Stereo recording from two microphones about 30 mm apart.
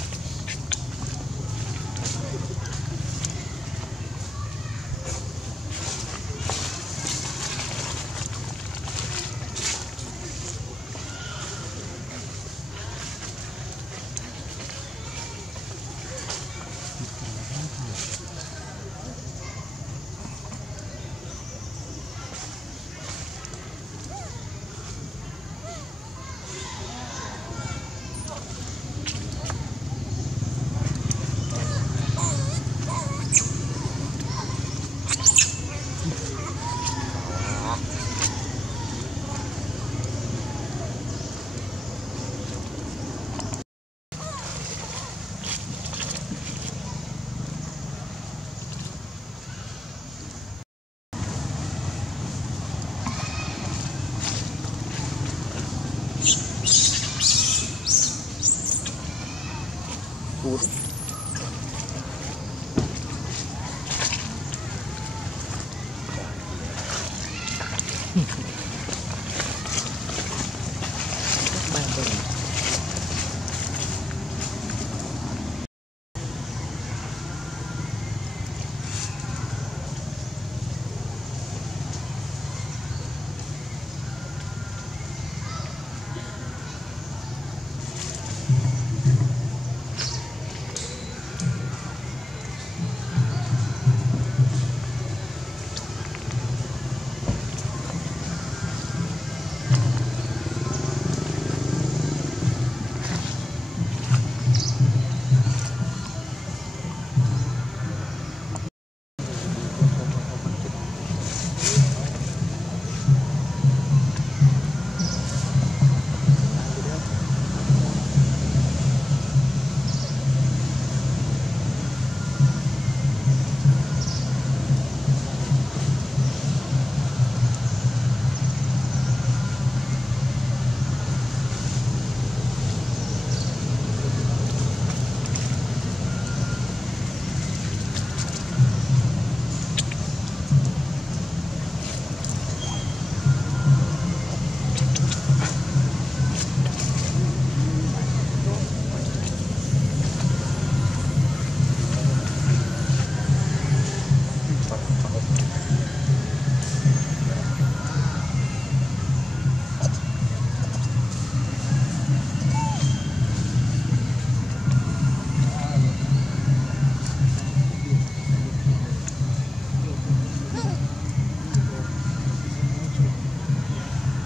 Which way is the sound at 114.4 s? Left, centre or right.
Centre.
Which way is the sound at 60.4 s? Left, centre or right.
Centre.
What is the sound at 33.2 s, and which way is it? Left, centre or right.
Mouse, centre.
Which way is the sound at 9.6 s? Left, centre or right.
Centre.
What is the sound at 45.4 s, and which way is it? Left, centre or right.
Vehicle, right.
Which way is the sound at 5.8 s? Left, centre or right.
Centre.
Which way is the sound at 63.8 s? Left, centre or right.
Left.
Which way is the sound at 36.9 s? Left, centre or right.
Centre.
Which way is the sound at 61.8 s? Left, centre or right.
Right.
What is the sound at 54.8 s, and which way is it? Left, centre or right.
Vehicle, centre.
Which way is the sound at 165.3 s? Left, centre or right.
Centre.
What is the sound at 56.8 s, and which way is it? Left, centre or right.
Bird, centre.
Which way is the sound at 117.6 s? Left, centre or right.
Centre.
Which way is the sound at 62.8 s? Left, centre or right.
Centre.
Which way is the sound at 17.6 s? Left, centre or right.
Centre.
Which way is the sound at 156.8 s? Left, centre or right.
Centre.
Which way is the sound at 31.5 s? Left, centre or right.
Centre.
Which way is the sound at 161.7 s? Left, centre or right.
Centre.